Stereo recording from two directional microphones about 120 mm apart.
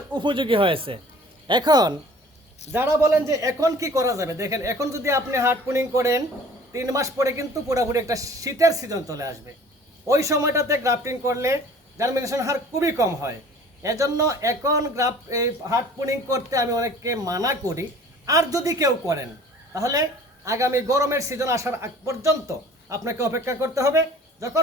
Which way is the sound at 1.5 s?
35° right (ahead or behind).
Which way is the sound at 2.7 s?
20° right (ahead or behind).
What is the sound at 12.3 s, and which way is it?
A man's voice, 25° right (ahead or behind).